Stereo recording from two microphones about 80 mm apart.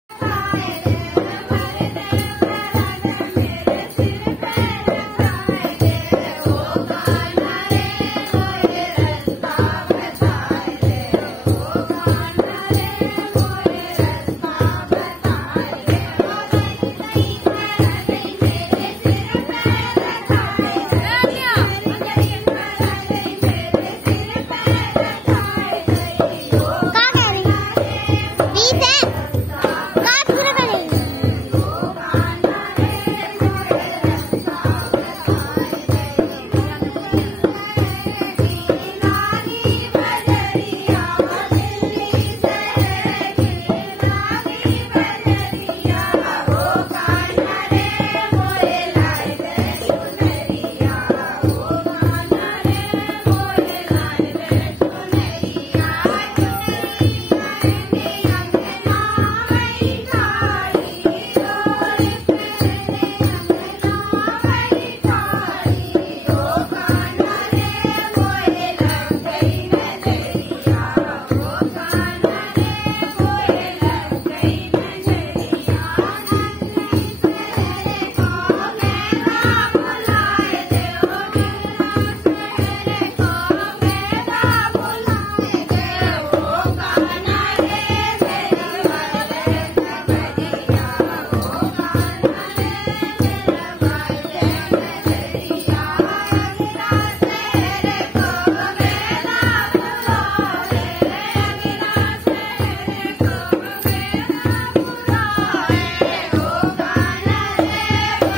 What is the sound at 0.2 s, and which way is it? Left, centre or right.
Music, right.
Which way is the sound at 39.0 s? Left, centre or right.
Right.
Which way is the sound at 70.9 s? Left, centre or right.
Right.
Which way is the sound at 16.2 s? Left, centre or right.
Right.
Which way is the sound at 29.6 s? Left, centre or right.
Right.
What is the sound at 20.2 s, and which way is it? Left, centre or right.
Music, right.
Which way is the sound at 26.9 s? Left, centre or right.
Centre.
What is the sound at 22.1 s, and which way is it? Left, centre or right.
Music, right.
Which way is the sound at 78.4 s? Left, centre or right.
Right.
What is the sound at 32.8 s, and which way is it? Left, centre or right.
Music, right.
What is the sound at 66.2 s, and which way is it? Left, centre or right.
Music, right.